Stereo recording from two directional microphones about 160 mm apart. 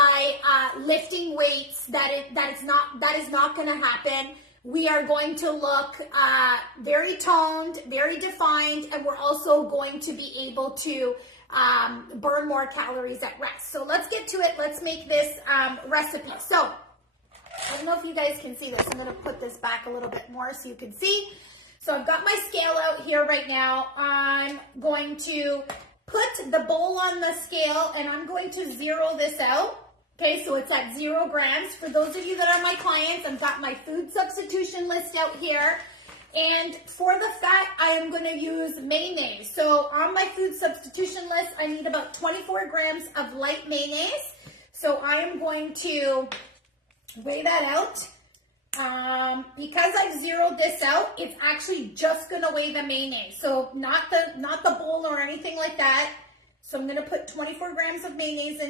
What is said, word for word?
by uh, lifting weights. That it, that is not that is not going to happen. We are going to look uh, very toned, very defined, and we're also going to be able to um, burn more calories at rest. So let's get to it. Let's make this um, recipe. So I don't know if you guys can see this. I'm going to put this back a little bit more so you can see. So I've got my scale out here right now. I'm going to put the bowl on the scale and I'm going to zero this out. Okay, so it's at zero grams. For those of you that are my clients, I've got my food substitution list out here. And for the fat, I am going to use mayonnaise. So on my food substitution list, I need about twenty-four grams of light mayonnaise. So I am going to weigh that out. Um, because I've zeroed this out, it's actually just going to weigh the mayonnaise. So not the, not the bowl or anything like that. So I'm going to put twenty-four grams of mayonnaise in.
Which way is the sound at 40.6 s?
25° left (ahead or behind).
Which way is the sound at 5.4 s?
20° left (ahead or behind).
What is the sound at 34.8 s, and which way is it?
A woman's voice, 25° left (ahead or behind).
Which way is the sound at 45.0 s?
25° left (ahead or behind).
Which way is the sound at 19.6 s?
20° left (ahead or behind).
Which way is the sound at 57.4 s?
25° left (ahead or behind).